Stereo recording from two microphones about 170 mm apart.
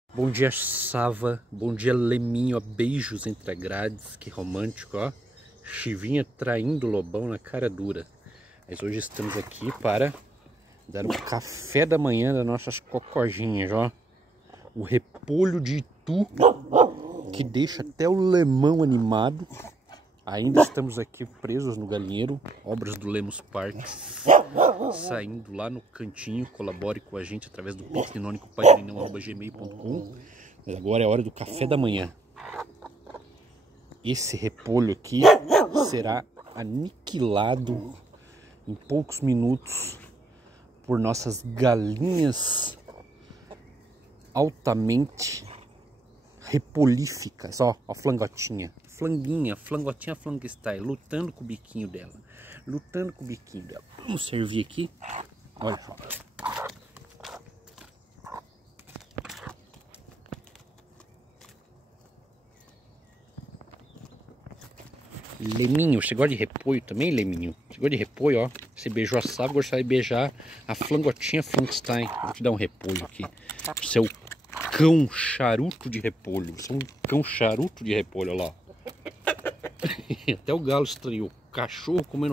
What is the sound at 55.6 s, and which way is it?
Speech, 25° right (ahead or behind).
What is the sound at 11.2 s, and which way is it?
Speech, 20° right (ahead or behind).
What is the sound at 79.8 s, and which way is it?
Speech, 5° right (ahead or behind).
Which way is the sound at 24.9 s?
5° right (ahead or behind).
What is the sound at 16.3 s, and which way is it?
Dog, 45° right (ahead or behind).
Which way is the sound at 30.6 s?
40° right (ahead or behind).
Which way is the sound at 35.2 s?
Centre (ahead or behind).